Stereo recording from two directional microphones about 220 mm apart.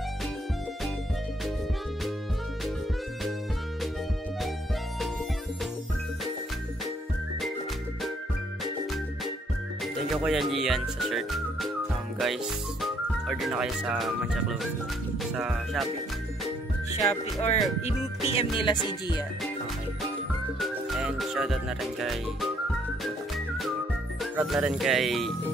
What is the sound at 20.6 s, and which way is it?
Music, centre (ahead or behind).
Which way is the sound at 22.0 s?
Centre (ahead or behind).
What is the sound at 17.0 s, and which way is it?
Music, 30° left (ahead or behind).